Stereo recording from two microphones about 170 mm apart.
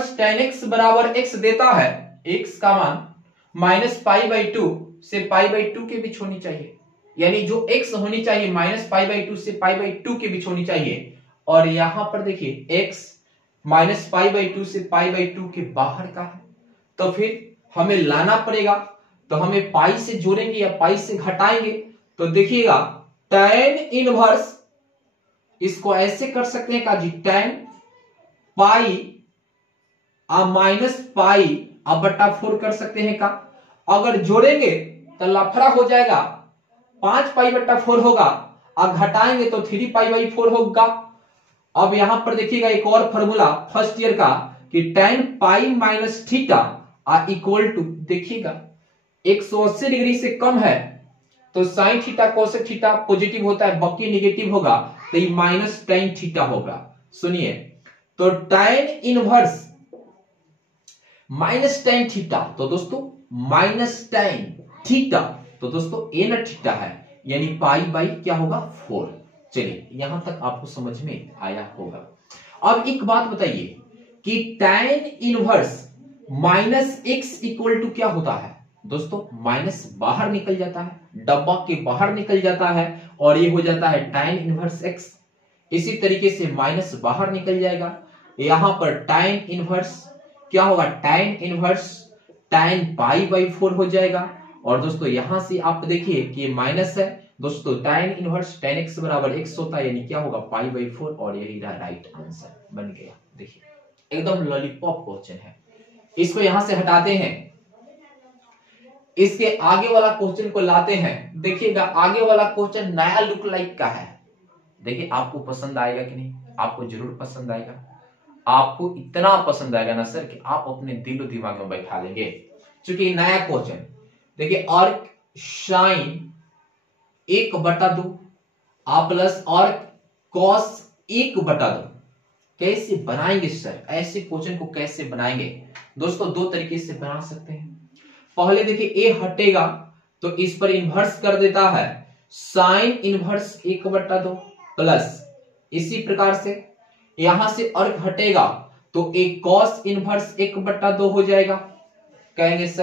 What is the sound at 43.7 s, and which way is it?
Speech, 15° right (ahead or behind).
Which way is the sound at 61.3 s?
20° right (ahead or behind).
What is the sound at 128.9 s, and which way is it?
A man's voice, 20° right (ahead or behind).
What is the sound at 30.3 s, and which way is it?
Speech, 15° right (ahead or behind).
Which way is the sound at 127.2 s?
20° right (ahead or behind).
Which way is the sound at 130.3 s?
20° right (ahead or behind).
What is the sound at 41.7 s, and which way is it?
Speech, 20° right (ahead or behind).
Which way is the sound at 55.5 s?
10° right (ahead or behind).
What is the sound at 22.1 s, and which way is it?
Speech, 20° right (ahead or behind).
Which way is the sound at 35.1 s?
25° right (ahead or behind).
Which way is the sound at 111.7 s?
25° right (ahead or behind).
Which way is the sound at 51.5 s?
25° right (ahead or behind).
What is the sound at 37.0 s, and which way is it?
Speech, 20° right (ahead or behind).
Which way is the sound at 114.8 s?
10° right (ahead or behind).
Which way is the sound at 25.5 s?
20° right (ahead or behind).